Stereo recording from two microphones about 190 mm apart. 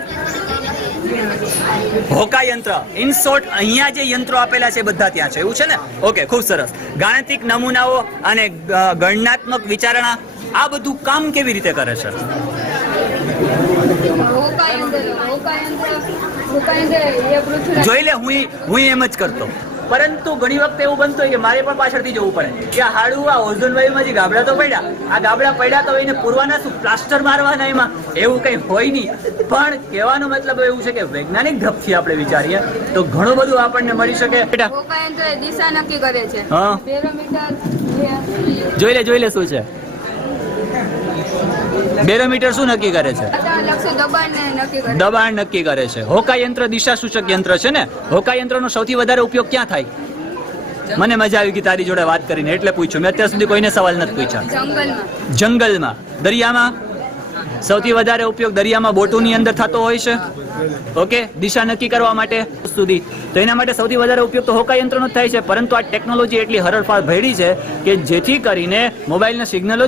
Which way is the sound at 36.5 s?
10° right (ahead or behind).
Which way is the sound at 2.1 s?
10° right (ahead or behind).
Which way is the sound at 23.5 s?
15° right (ahead or behind).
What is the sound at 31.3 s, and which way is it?
A man's voice, 15° right (ahead or behind).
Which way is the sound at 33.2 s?
10° right (ahead or behind).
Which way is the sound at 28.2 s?
10° right (ahead or behind).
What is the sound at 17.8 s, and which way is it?
A man's voice, 15° right (ahead or behind).